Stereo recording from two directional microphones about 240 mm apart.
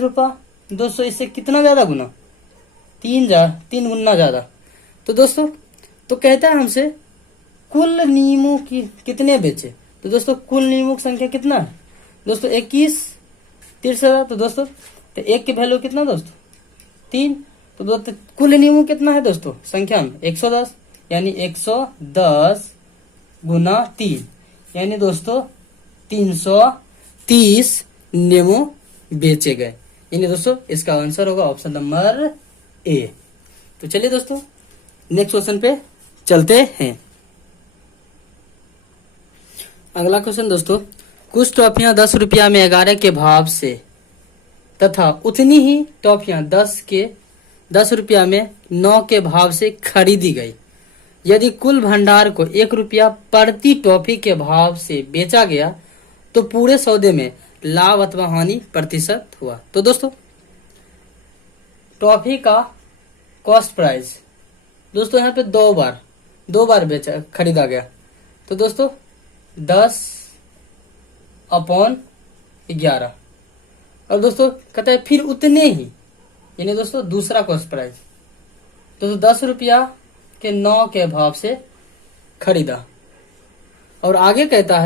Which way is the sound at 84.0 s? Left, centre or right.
Left.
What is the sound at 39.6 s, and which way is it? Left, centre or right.
Speech, left.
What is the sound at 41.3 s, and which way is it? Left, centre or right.
Speech, left.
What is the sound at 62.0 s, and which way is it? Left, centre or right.
Speech, left.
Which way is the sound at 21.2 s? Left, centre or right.
Left.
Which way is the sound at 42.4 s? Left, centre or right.
Left.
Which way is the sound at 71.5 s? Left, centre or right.
Left.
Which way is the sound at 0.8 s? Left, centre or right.
Left.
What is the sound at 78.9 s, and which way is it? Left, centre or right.
Speech, left.